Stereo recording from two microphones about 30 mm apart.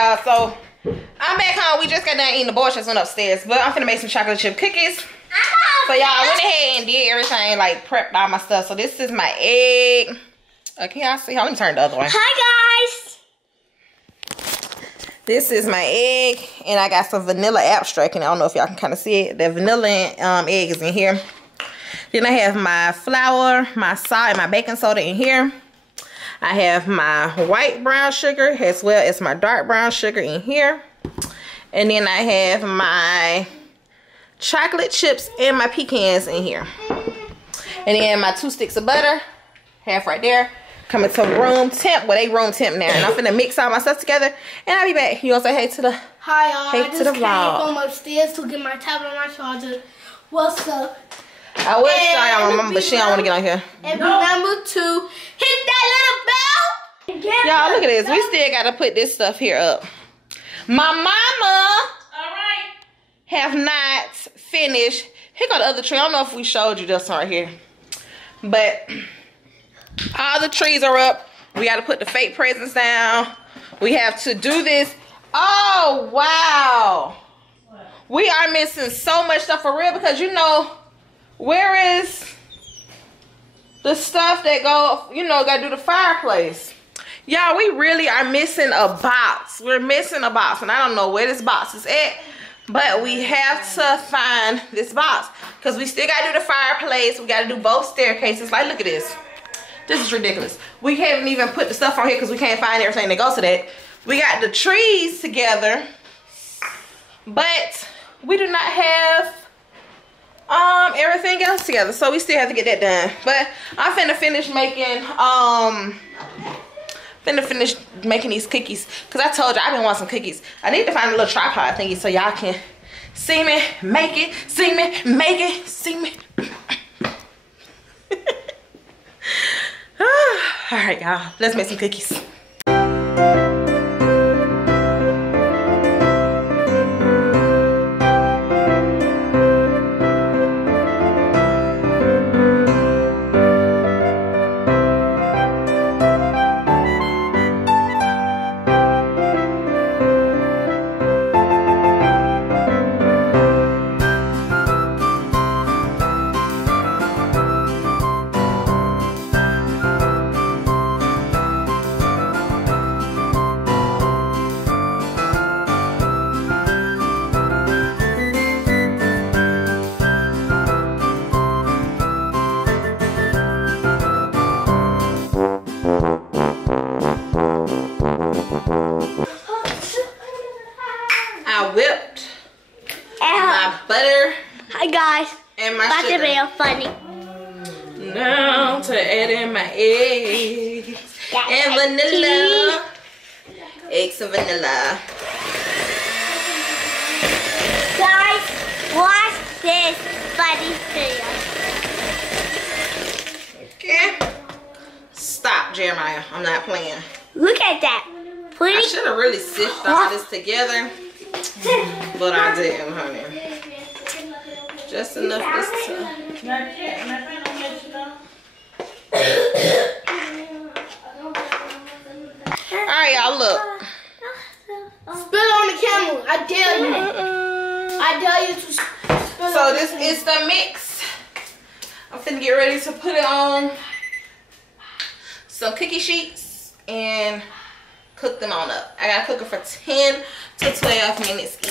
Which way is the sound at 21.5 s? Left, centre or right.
Centre.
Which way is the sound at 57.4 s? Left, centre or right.
Right.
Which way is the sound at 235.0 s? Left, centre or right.
Centre.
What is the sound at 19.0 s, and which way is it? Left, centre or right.
Speech, right.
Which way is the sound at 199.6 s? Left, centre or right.
Centre.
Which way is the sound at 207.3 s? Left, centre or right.
Right.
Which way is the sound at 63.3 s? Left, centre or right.
Right.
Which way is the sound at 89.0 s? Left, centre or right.
Centre.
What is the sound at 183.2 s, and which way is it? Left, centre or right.
Music, left.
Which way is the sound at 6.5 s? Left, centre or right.
Right.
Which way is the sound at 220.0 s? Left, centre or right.
Centre.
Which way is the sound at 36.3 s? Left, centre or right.
Centre.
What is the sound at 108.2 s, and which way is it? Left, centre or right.
Speech, left.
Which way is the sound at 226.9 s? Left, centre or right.
Right.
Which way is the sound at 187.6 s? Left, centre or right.
Centre.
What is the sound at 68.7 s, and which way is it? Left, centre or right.
Speech, right.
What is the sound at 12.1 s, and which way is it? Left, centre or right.
A child's voice, centre.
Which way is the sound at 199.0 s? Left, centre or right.
Right.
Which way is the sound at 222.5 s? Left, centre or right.
Centre.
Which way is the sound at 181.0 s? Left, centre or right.
Centre.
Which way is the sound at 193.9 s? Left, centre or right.
Centre.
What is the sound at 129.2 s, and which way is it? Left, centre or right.
Gasp, centre.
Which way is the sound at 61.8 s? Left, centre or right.
Centre.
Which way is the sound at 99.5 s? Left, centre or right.
Right.